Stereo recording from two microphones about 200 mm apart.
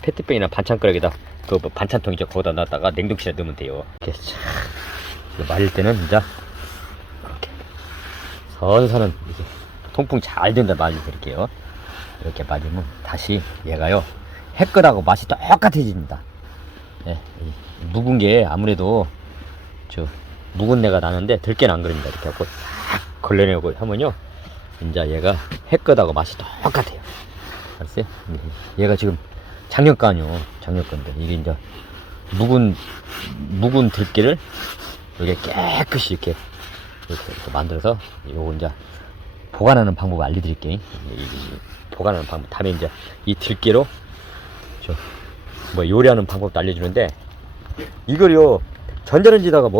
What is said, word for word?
페트병이나 반찬가락에다 그 뭐 반찬통이죠. 거기다 놨다가 냉동실에 넣으면 돼요. 이렇게 말릴 때는 진짜 이렇게 선선한 이렇게 통풍 잘 된다 말려드릴게요. 이렇게 말리면 다시 얘가요 햇거하고 맛이 똑같아집니다. 예, 묵은 게 아무래도 저 묵은 내가 나는데 들깨는 안 그럽니다. 이렇게 하고 싹 걸러내고 하면요 진짜 얘가 햇거하고 맛이 똑같아요. 알았어요? 얘가 지금 작년 거 아니요. 작년 건데 이게 이제 묵은 묵은 들깨를 이렇게 깨끗이 이렇게 이렇게, 이렇게 만들어서 요거 이제 보관하는 방법을 알려드릴게요. 보관하는 방법. 다음에 이제 이 들깨로 저 뭐 요리하는 방법도 알려주는데 이걸요 전자레인지다가 뭐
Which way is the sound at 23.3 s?
25° right (ahead or behind).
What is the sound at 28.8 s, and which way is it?
Speech, 20° right (ahead or behind).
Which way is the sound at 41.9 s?
25° right (ahead or behind).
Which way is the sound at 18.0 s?
30° right (ahead or behind).